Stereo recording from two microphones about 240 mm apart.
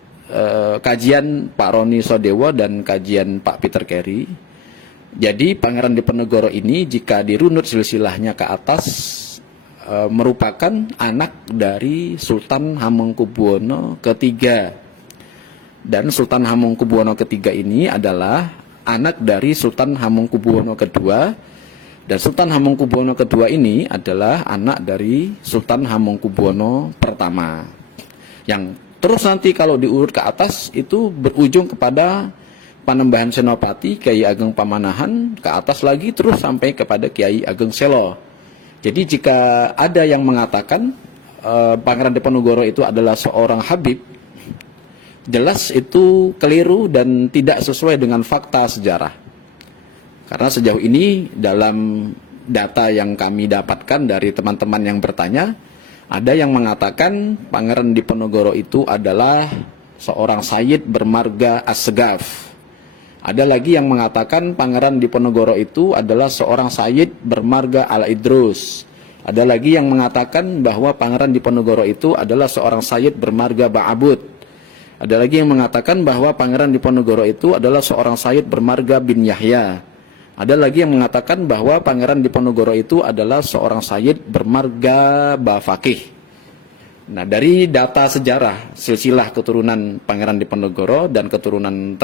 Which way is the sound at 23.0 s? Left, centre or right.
Left.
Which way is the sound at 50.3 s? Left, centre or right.
Left.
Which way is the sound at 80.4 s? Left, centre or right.
Left.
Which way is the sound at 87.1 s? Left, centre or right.
Left.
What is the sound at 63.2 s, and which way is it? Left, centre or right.
A man's voice, left.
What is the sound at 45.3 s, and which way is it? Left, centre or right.
A man's voice, left.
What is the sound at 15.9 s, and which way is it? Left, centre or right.
A man's voice, left.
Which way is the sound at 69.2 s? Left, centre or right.
Left.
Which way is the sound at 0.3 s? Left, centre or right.
Left.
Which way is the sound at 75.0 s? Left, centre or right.
Left.